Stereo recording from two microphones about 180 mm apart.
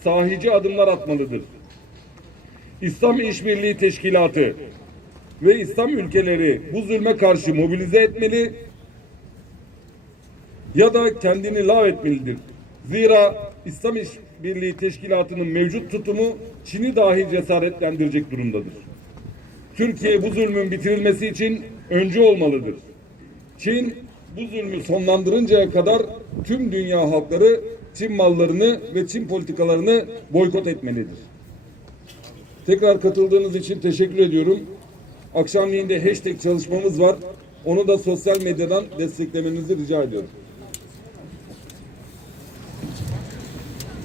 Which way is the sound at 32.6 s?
50° right (ahead or behind).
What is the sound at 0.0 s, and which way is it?
A man's voice, 50° right (ahead or behind).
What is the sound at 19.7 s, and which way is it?
A man's voice, 50° right (ahead or behind).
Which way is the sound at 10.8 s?
50° right (ahead or behind).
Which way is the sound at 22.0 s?
50° right (ahead or behind).